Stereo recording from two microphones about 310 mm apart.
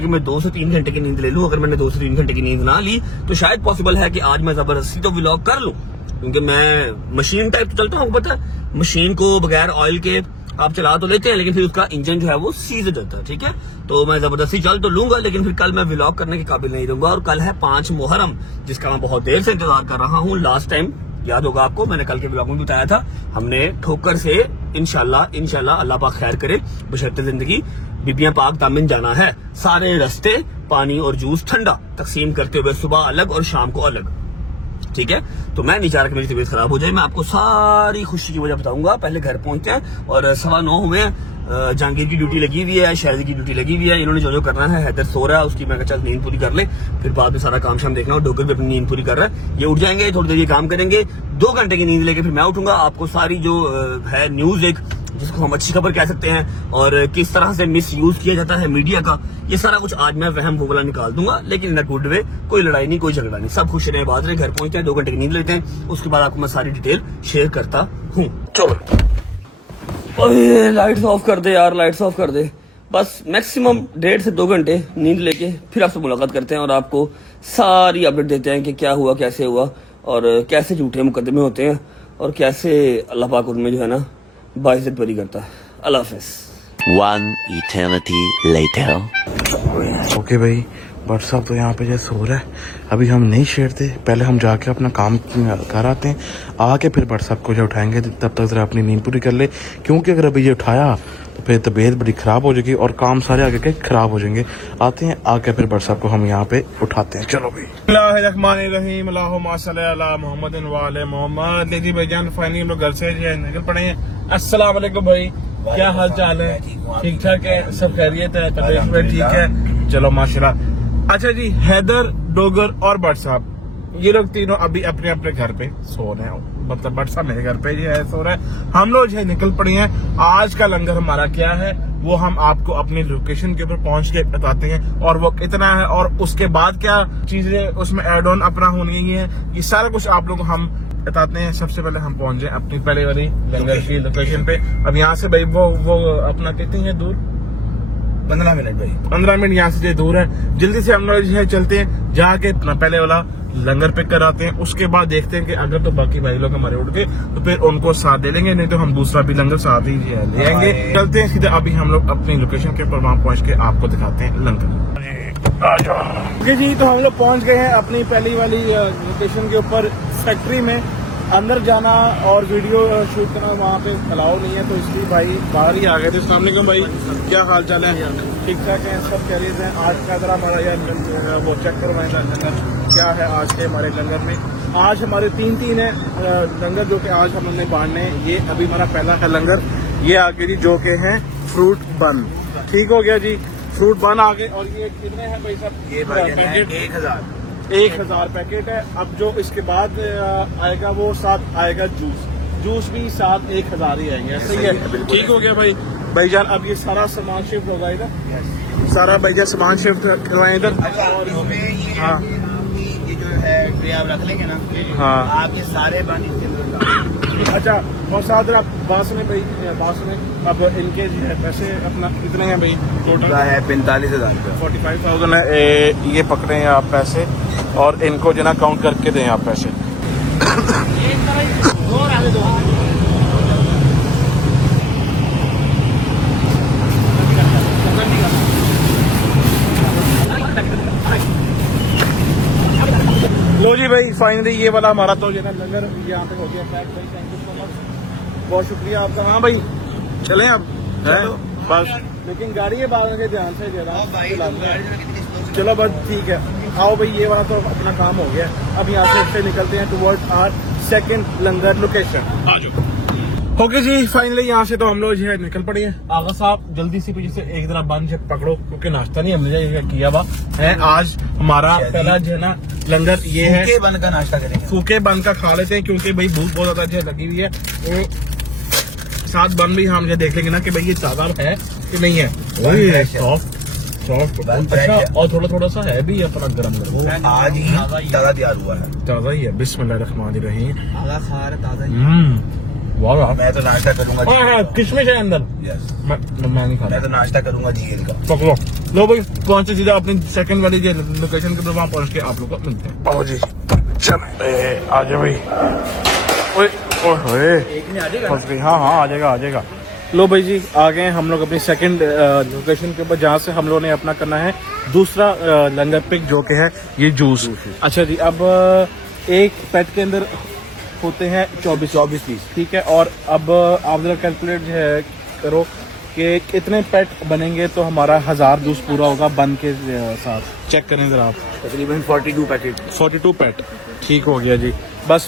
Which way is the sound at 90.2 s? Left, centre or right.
Centre.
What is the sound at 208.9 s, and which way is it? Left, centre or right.
Speech, centre.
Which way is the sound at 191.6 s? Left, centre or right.
Centre.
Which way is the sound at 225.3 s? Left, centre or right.
Centre.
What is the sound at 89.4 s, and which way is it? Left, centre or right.
Speech, left.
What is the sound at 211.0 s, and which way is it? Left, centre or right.
Speech, right.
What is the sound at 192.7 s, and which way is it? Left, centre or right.
Speech, centre.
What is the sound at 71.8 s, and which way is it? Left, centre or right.
Speech, centre.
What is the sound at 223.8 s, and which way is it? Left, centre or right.
Speech, centre.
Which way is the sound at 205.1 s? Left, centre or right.
Centre.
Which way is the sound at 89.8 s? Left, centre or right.
Centre.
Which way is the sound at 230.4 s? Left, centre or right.
Centre.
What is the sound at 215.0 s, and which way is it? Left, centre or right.
Speech, centre.